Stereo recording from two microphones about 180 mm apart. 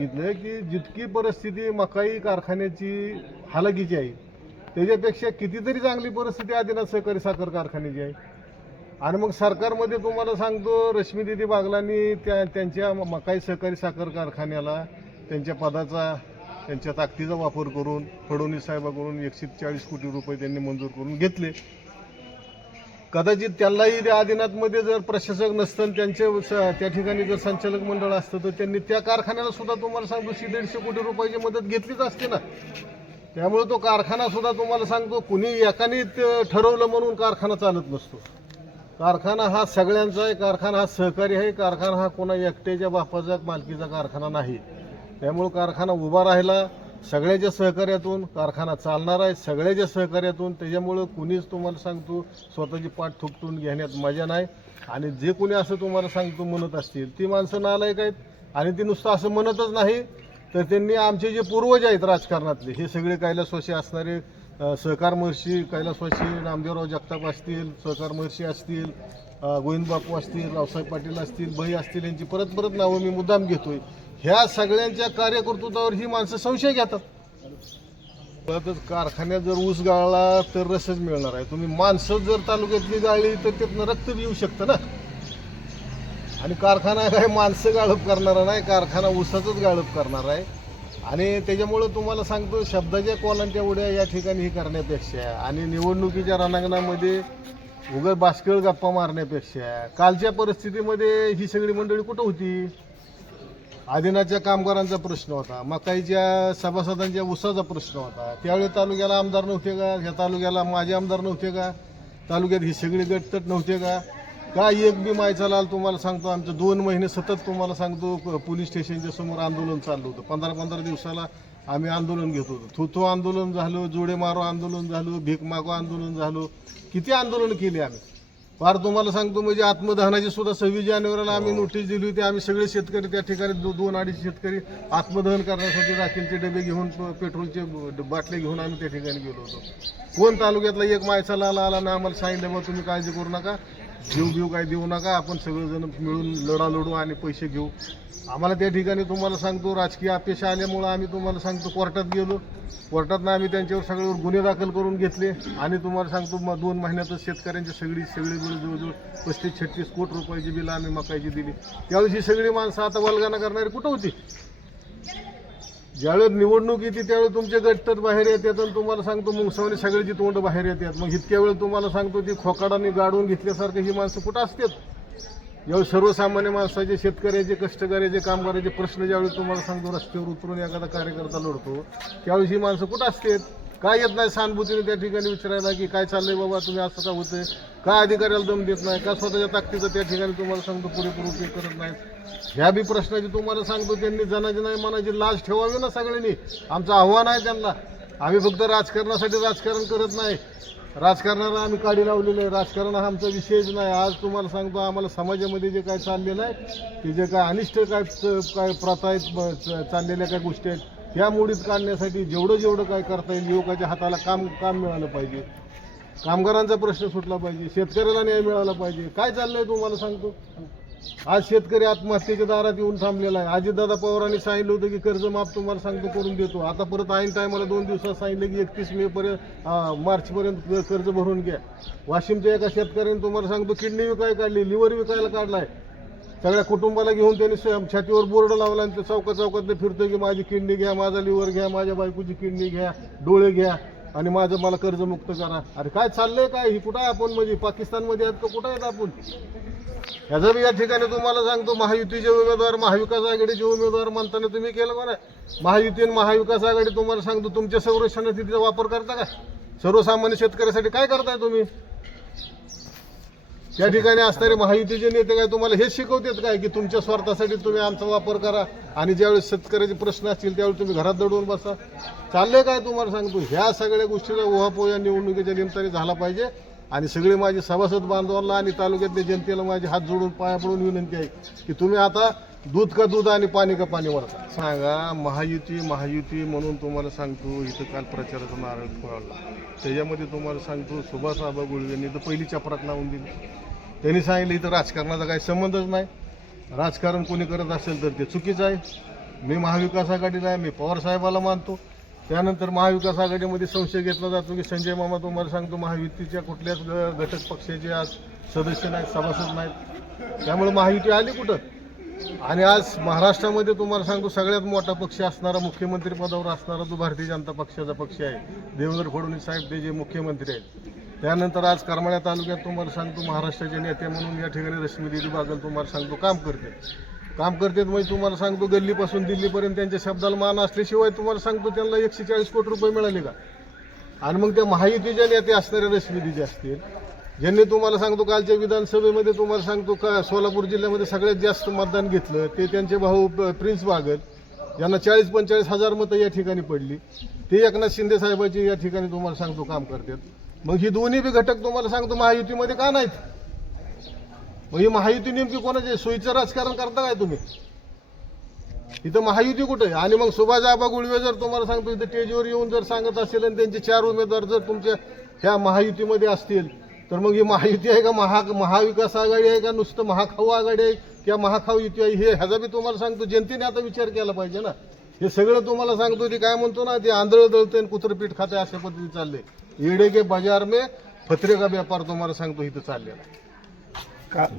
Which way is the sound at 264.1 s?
5° right (ahead or behind).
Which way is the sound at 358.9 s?
Centre (ahead or behind).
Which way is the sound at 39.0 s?
5° right (ahead or behind).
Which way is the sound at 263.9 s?
30° right (ahead or behind).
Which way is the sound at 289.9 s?
5° right (ahead or behind).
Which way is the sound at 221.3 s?
35° right (ahead or behind).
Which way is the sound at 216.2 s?
35° right (ahead or behind).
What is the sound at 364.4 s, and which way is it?
A man's voice, centre (ahead or behind).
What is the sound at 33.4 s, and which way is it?
A man's voice, 5° right (ahead or behind).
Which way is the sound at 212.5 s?
35° right (ahead or behind).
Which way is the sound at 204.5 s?
35° right (ahead or behind).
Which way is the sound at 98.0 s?
5° right (ahead or behind).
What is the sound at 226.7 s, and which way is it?
A man's voice, 35° right (ahead or behind).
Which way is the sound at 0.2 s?
15° right (ahead or behind).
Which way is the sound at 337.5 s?
Centre (ahead or behind).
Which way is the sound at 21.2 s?
Centre (ahead or behind).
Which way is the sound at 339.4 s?
Centre (ahead or behind).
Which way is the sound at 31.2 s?
Centre (ahead or behind).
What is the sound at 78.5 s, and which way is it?
A man's voice, centre (ahead or behind).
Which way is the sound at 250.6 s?
5° left (ahead or behind).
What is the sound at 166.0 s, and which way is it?
A man's voice, 5° right (ahead or behind).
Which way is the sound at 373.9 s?
5° right (ahead or behind).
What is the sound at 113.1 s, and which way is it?
A man's voice, centre (ahead or behind).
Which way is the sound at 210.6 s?
30° right (ahead or behind).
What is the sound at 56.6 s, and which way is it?
A man's voice, 10° right (ahead or behind).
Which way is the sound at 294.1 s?
5° right (ahead or behind).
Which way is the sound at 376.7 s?
25° right (ahead or behind).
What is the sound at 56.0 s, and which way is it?
A man's voice, 10° left (ahead or behind).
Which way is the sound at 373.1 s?
30° right (ahead or behind).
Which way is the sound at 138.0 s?
5° right (ahead or behind).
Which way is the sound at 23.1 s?
Centre (ahead or behind).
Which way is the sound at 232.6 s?
25° right (ahead or behind).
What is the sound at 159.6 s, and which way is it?
A man's voice, 10° right (ahead or behind).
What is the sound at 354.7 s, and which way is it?
A man's voice, centre (ahead or behind).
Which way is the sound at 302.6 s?
5° right (ahead or behind).